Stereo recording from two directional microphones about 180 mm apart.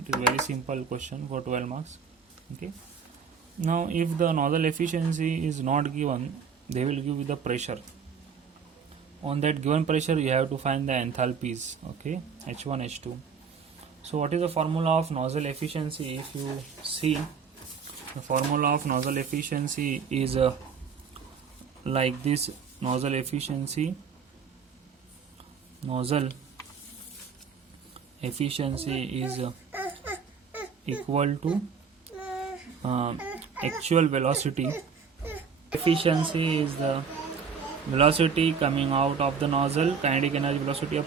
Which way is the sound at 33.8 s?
40° right (ahead or behind).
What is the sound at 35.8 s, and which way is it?
Speech, 30° right (ahead or behind).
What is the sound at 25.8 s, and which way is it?
Speech, 30° right (ahead or behind).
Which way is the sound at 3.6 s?
45° right (ahead or behind).